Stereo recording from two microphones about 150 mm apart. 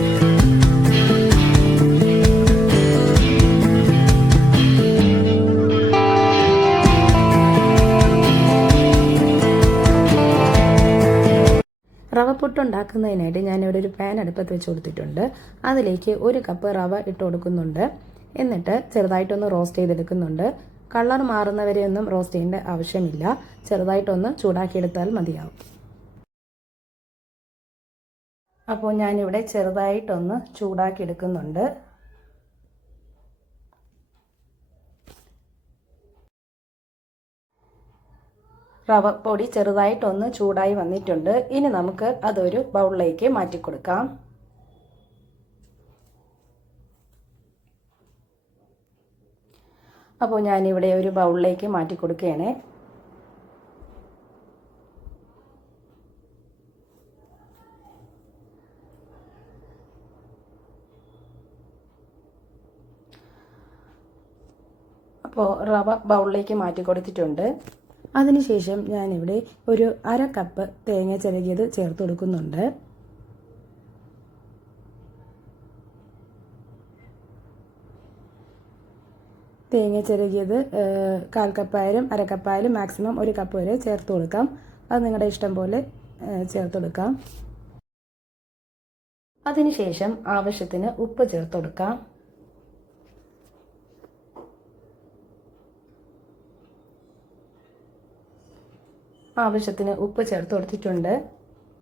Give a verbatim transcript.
റവപ്പുട്ട് ഉണ്ടാക്കുന്നതിനായിട്ട് ഞാനിവിടെ ഒരു പാൻ അടുപ്പത്ത് വെച്ച് കൊടുത്തിട്ടുണ്ട്. അതിലേക്ക് ഒരു കപ്പ് റവ ഇട്ട് കൊടുക്കുന്നുണ്ട്. എന്നിട്ട് ചെറുതായിട്ടൊന്ന് റോസ്റ്റ് ചെയ്തെടുക്കുന്നുണ്ട്. കളർ മാറുന്നവരെ ഒന്നും റോസ്റ്റ് ചെയ്യേണ്ട ആവശ്യമില്ല. ചെറുതായിട്ടൊന്ന് ചൂടാക്കിയെടുത്താൽ മതിയാവും. അപ്പോൾ ഞാനിവിടെ ചെറുതായിട്ടൊന്ന് ചൂടാക്കിയെടുക്കുന്നുണ്ട്. റവ പൊടി ചെറുതായിട്ടൊന്ന് ചൂടായി വന്നിട്ടുണ്ട്. ഇനി നമുക്ക് അതൊരു ബൗളിലേക്ക് മാറ്റി കൊടുക്കാം. അപ്പോൾ ഞാനിവിടെ ഒരു ബൗളിലേക്ക് മാറ്റി കൊടുക്കുകയാണ്. അപ്പോൾ റവ ബൗളിലേക്ക് മാറ്റി കൊടുത്തിട്ടുണ്ട്. അതിനുശേഷം ഞാനിവിടെ ഒരു അര കപ്പ് തേങ്ങ ചിരകിയത് ചേർത്ത് കൊടുക്കുന്നുണ്ട്. തേങ്ങ ചിരകിയത് കാൽ കപ്പായാലും അര കപ്പായാലും മാക്സിമം ഒരു കപ്പ് വരെ ചേർത്ത് കൊടുക്കാം. അത് നിങ്ങളുടെ ഇഷ്ടം പോലെ ചേർത്ത് കൊടുക്കാം. അതിനുശേഷം ആവശ്യത്തിന് ഉപ്പ് ചേർത്ത് കൊടുക്കാം. ആവശ്യത്തിന് ഉപ്പ് ചേർത്ത് കൊടുത്തിട്ടുണ്ട്.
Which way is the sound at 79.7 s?
15° right (ahead or behind).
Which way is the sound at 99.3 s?
15° right (ahead or behind).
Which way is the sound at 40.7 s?
5° right (ahead or behind).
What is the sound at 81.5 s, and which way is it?
A woman's voice, 15° right (ahead or behind).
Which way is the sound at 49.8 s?
5° right (ahead or behind).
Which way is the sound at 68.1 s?
15° right (ahead or behind).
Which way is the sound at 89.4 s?
10° right (ahead or behind).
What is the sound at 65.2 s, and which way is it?
A woman's voice, centre (ahead or behind).